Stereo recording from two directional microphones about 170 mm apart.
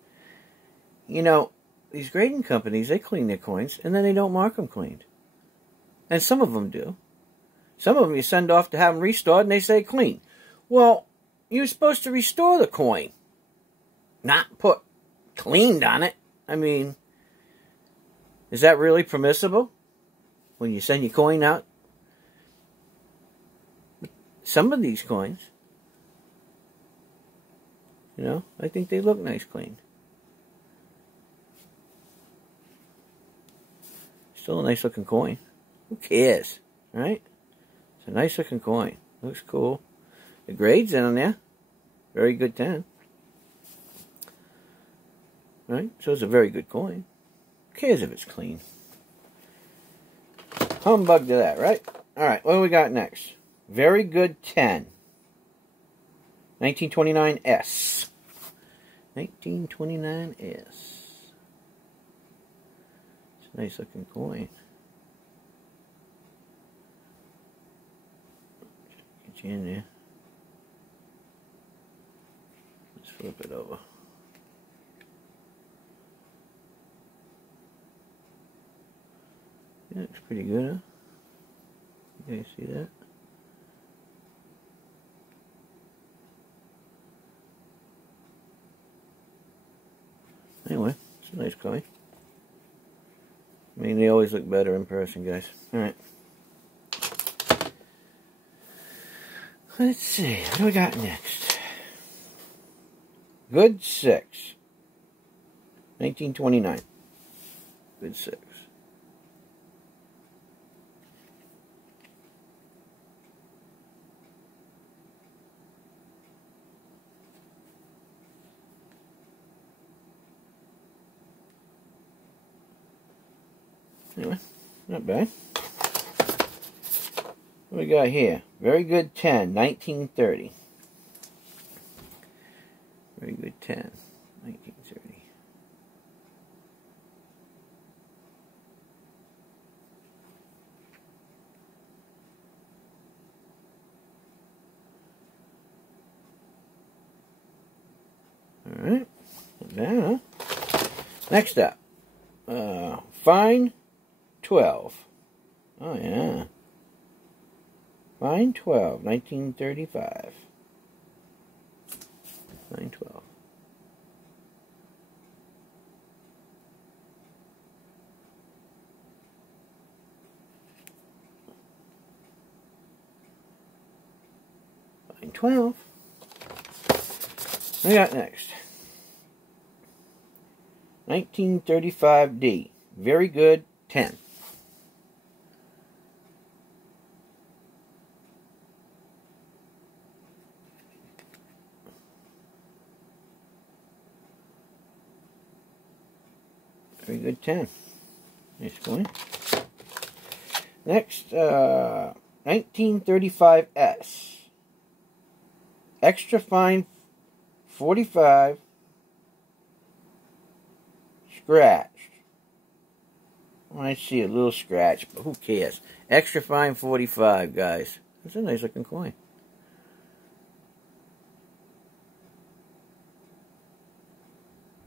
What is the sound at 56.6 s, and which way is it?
Speech, 10° right (ahead or behind).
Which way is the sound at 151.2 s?
10° right (ahead or behind).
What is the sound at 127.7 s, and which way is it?
Speech, 10° right (ahead or behind).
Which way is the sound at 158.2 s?
10° right (ahead or behind).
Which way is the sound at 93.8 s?
15° right (ahead or behind).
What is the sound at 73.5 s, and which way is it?
Speech, 15° right (ahead or behind).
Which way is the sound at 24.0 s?
15° right (ahead or behind).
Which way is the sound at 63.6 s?
15° right (ahead or behind).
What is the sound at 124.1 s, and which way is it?
Speech, 10° right (ahead or behind).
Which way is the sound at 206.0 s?
5° right (ahead or behind).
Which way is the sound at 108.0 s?
15° right (ahead or behind).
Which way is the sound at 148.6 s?
15° right (ahead or behind).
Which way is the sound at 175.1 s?
10° right (ahead or behind).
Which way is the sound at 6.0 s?
15° right (ahead or behind).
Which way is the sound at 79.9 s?
15° right (ahead or behind).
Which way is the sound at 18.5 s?
15° right (ahead or behind).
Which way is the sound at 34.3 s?
15° right (ahead or behind).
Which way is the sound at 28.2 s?
15° right (ahead or behind).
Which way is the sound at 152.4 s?
10° right (ahead or behind).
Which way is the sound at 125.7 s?
10° right (ahead or behind).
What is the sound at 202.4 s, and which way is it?
Speech, 5° right (ahead or behind).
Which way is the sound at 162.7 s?
15° right (ahead or behind).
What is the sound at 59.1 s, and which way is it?
Speech, 15° right (ahead or behind).